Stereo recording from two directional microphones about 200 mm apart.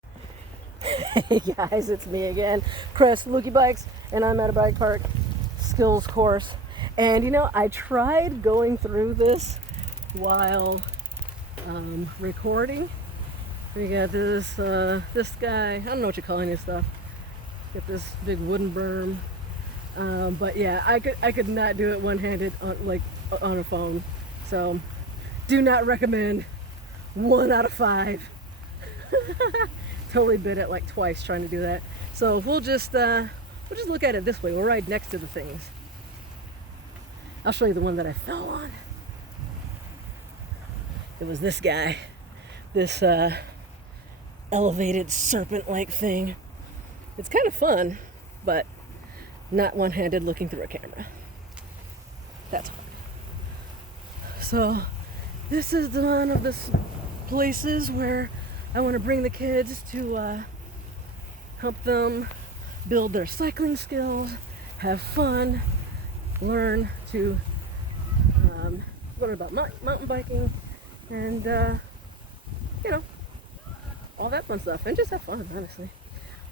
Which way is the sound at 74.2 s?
55° right (ahead or behind).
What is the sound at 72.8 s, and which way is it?
Speech, 55° right (ahead or behind).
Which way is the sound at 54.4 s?
50° right (ahead or behind).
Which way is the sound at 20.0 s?
65° right (ahead or behind).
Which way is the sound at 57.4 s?
45° right (ahead or behind).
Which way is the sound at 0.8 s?
30° right (ahead or behind).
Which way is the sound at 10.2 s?
60° right (ahead or behind).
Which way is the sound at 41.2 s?
60° right (ahead or behind).